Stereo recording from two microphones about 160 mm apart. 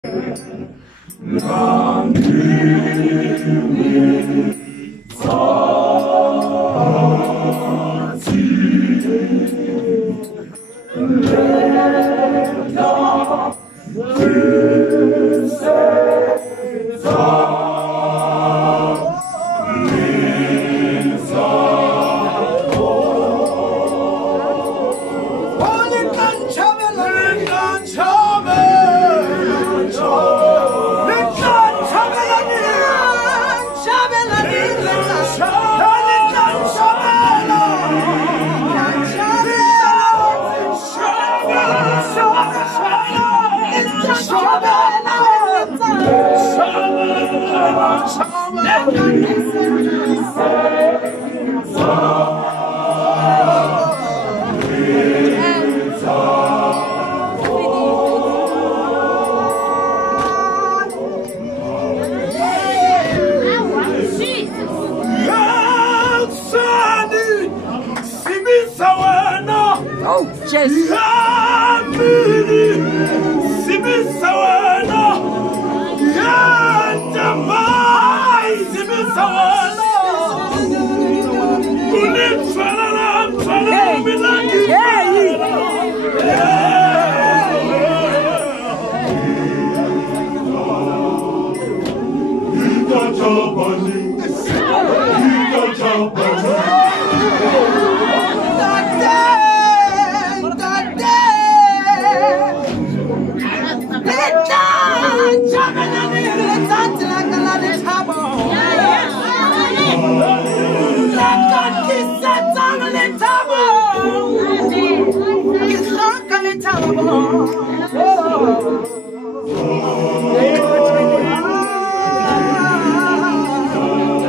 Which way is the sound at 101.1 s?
5° right (ahead or behind).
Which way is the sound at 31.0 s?
15° left (ahead or behind).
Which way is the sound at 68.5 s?
Centre (ahead or behind).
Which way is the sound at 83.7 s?
10° right (ahead or behind).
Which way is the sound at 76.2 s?
5° right (ahead or behind).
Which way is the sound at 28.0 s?
Centre (ahead or behind).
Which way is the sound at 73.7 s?
Centre (ahead or behind).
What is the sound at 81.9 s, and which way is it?
Music, centre (ahead or behind).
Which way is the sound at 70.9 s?
Centre (ahead or behind).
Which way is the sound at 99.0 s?
Centre (ahead or behind).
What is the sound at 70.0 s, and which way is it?
Music, 25° right (ahead or behind).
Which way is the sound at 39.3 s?
15° right (ahead or behind).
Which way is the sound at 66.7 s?
Centre (ahead or behind).